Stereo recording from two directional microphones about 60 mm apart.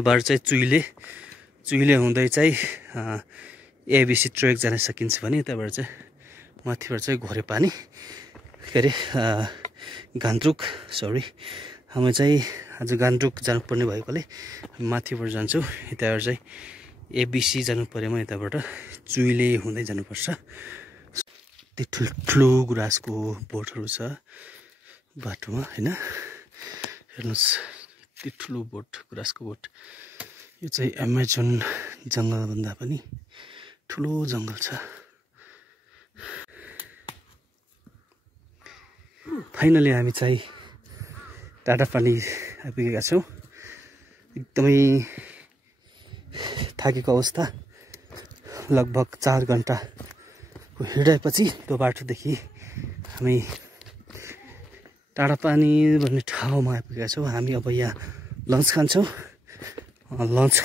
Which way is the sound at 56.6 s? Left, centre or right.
Right.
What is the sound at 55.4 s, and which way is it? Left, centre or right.
Speech, right.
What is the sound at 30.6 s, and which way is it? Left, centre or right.
Speech, right.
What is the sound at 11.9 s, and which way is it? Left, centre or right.
Speech, right.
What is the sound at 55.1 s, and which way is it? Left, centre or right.
Speech, right.